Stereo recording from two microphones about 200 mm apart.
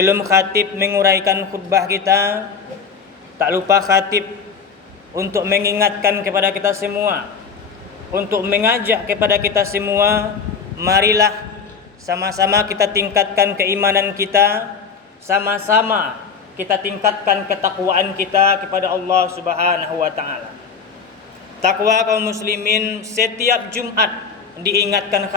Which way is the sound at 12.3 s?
15° right (ahead or behind).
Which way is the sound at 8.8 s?
10° right (ahead or behind).